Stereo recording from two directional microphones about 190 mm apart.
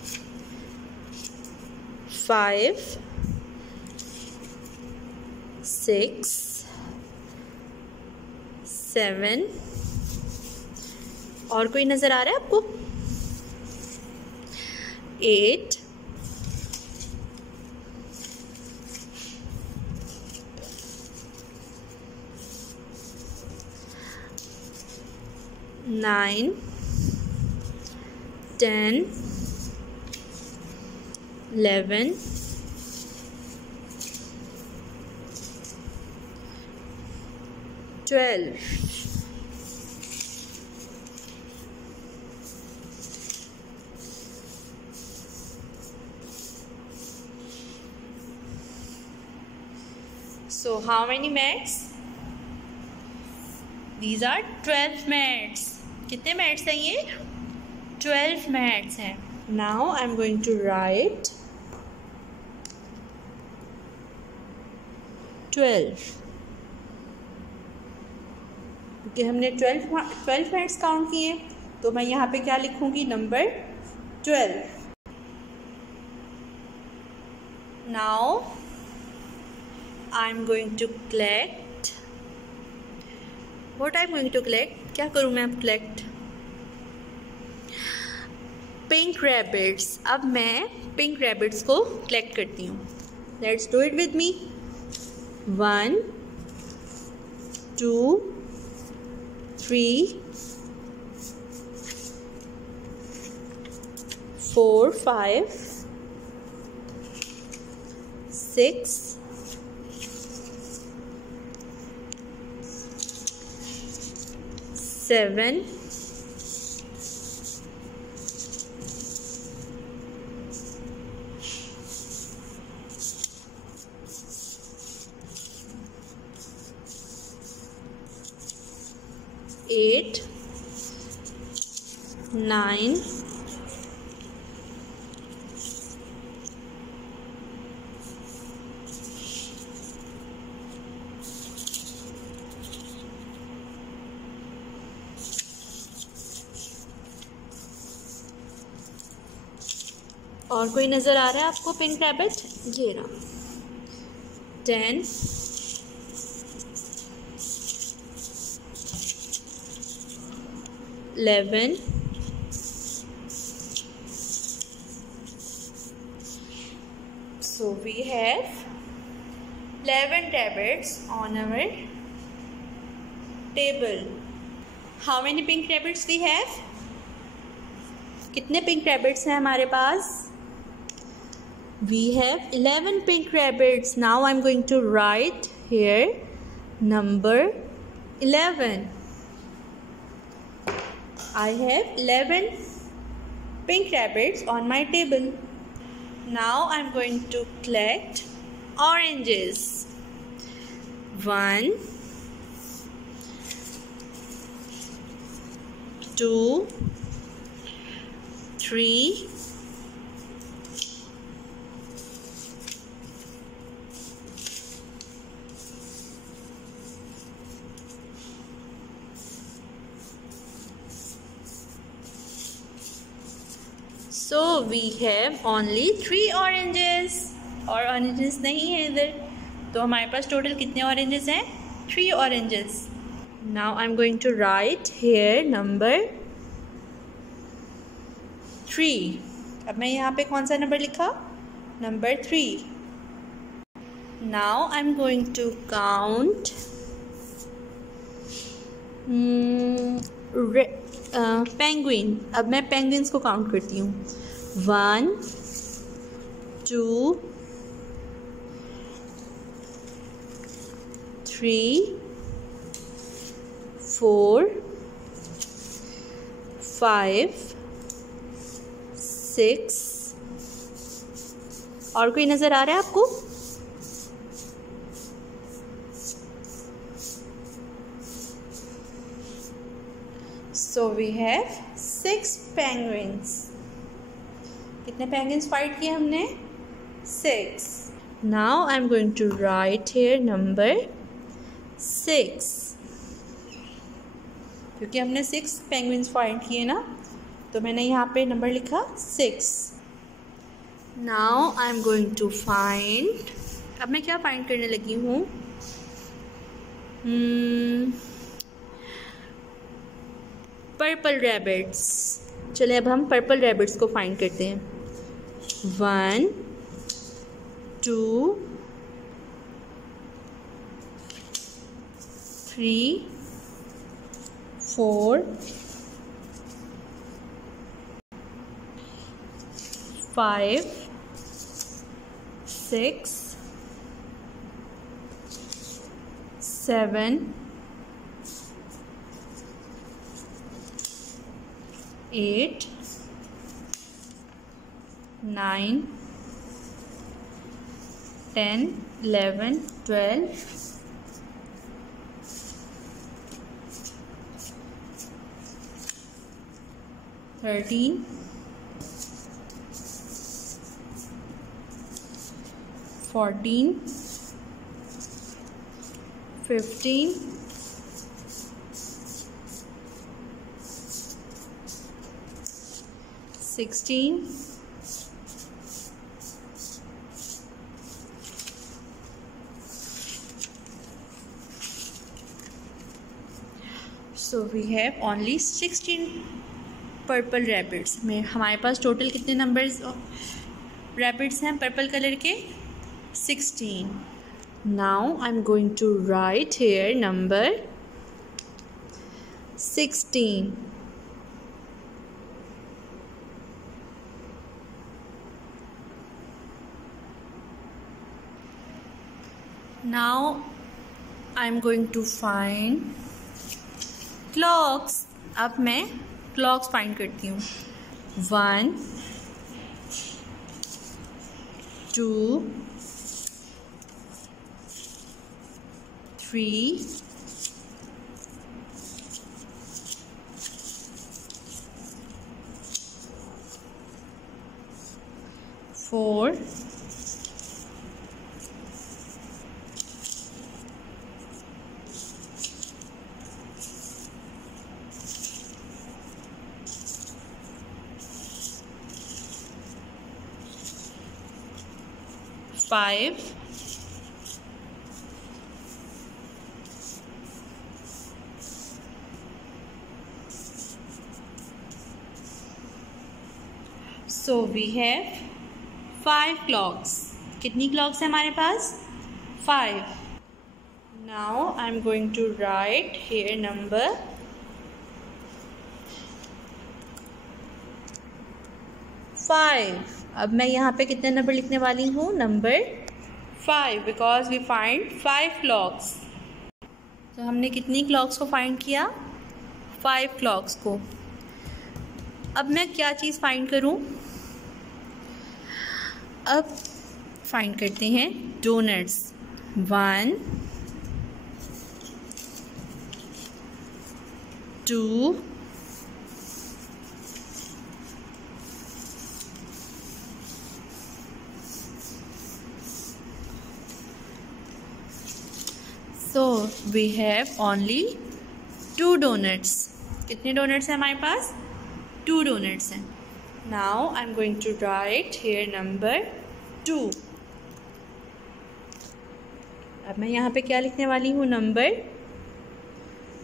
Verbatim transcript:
five, six, seven, और कोई नज़र आ रहा है आपको? Eight, nine, ten, eleven, twelve, so how many mats? These are twelve mats. कितने mats हैं ये? twelve mats हैं. Now I am going to write twelve. क्योंकि हमने twelve twelve mats काउंट किए, तो मैं यहाँ पे क्या लिखूँगी? Number twelve. Now I'm going to collect. What I'm going to collect? क्या करूँ मैं अब collect? Pink rabbits. अब मैं pink rabbits को collect करती हूँ. Let's do it with me. One, two, three, four, five, six, seven, eight, nine, और कोई नज़र आ रहा है आपको पिंक रैबिट? ये रहा. Ten, eleven, so we have eleven rabbits on our table. How many pink rabbits we have? कितने pink rabbits हैं हमारे पास? We have eleven pink rabbits. Now I'm going to write here number eleven. I have eleven pink rabbits on my table. Now I'm going to collect oranges. One, two, three, so we have only three oranges. और oranges नहीं है इधर, तो हमारे पास total कितने oranges हैं? Three oranges. Now I'm going to write here number three. अब मैं यहाँ पे कौन सा नंबर लिखा? Number three. Now I'm going to count hmm, uh, penguin. अब मैं penguins को count करती हूँ. One, two, three, four, five, six, और कोई नज़र आ रहा है आपको? So we have six penguins. कितने पेंगुइन्स फाइट किए हमने? Six. Now I am going to right here number six, क्योंकि हमने सिक्स पेंगुइन्स फाइट किए ना, तो मैंने यहाँ पे नंबर लिखा six. Now I am going to find, अब मैं क्या फाइंड करने लगी हूँ? Purple rabbits. चलिए अब हम पर्पल रैबिट्स को फाइंड करते हैं. One, to, three, four, five, six, seven, eight, nine, ten, eleven, twelve, thirteen, fourteen, fifteen, sixteen, so we have only sixteen purple rabbits. में हमारे पास टोटल कितने नंबर्स रैबिट्स हैं पर्पल कलर के? Sixteen. Now I am going to right here number sixteen. Now I am going to find clocks. अब मैं clocks find करती हूँ. One, to, three, four, five, so we have five clocks. कितनी clocks है हमारे पास? five. Now I am going to write here number five. अब मैं यहाँ पे कितने नंबर लिखने वाली हूँ? Number five, because we find five clocks. तो हमने कितनी क्लॉक्स को फाइंड किया? फाइव क्लॉक्स को. अब मैं क्या चीज़ फाइंड करूँ? अब फाइंड करते हैं donuts. One, to, so we have only two donuts. कितने donuts हैं हमारे पास? two donuts हैं. Now I'm going to write here number two. अब मैं यहाँ पे क्या लिखने वाली हूँ? नंबर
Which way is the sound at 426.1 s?
15° left (ahead or behind).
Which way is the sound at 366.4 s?
15° left (ahead or behind).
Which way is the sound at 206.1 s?
25° left (ahead or behind).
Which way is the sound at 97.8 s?
15° right (ahead or behind).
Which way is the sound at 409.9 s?
5° left (ahead or behind).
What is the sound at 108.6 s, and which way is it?
A woman's voice, 10° right (ahead or behind).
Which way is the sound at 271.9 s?
10° right (ahead or behind).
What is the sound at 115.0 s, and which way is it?
A woman's voice, 10° left (ahead or behind).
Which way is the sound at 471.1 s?
Centre (ahead or behind).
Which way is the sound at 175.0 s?
5° right (ahead or behind).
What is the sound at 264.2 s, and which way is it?
Speech, 5° right (ahead or behind).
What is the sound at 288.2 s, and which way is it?
A woman's voice, centre (ahead or behind).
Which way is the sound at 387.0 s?
5° left (ahead or behind).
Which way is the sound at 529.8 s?
Centre (ahead or behind).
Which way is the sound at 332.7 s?
15° right (ahead or behind).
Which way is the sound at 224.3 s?
20° left (ahead or behind).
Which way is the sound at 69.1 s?
15° right (ahead or behind).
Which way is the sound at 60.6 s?
15° right (ahead or behind).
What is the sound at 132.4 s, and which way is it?
A woman's voice, 25° left (ahead or behind).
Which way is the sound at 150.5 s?
20° left (ahead or behind).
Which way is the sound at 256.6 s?
5° right (ahead or behind).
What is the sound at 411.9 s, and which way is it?
Speech, 15° left (ahead or behind).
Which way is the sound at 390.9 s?
Centre (ahead or behind).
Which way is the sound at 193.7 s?
15° right (ahead or behind).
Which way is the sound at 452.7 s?
Centre (ahead or behind).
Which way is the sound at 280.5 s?
Centre (ahead or behind).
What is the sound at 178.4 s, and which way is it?
A woman's voice, 5° right (ahead or behind).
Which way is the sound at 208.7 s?
20° left (ahead or behind).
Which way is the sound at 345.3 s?
10° right (ahead or behind).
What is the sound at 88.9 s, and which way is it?
A woman's voice, 20° left (ahead or behind).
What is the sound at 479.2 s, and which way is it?
A woman's voice, 10° right (ahead or behind).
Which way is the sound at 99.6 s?
15° right (ahead or behind).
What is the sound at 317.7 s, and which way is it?
Speech, centre (ahead or behind).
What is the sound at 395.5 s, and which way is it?
A woman's voice, 20° left (ahead or behind).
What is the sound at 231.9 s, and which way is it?
A woman's voice, centre (ahead or behind).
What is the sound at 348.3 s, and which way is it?
A woman's voice, 5° right (ahead or behind).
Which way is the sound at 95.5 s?
5° right (ahead or behind).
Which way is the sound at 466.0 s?
5° left (ahead or behind).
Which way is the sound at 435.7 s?
15° left (ahead or behind).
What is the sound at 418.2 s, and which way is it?
A woman's voice, 15° left (ahead or behind).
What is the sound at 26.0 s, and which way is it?
Speech, 10° left (ahead or behind).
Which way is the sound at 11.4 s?
20° left (ahead or behind).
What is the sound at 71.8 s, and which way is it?
A woman's voice, 10° right (ahead or behind).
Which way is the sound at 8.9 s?
15° left (ahead or behind).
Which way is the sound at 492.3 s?
5° left (ahead or behind).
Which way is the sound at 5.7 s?
20° left (ahead or behind).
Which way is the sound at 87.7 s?
20° left (ahead or behind).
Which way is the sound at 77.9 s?
Centre (ahead or behind).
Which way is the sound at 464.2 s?
10° left (ahead or behind).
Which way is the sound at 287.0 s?
Centre (ahead or behind).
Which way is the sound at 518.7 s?
10° left (ahead or behind).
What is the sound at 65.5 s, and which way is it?
Speech, 30° right (ahead or behind).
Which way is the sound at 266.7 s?
5° right (ahead or behind).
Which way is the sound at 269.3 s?
5° right (ahead or behind).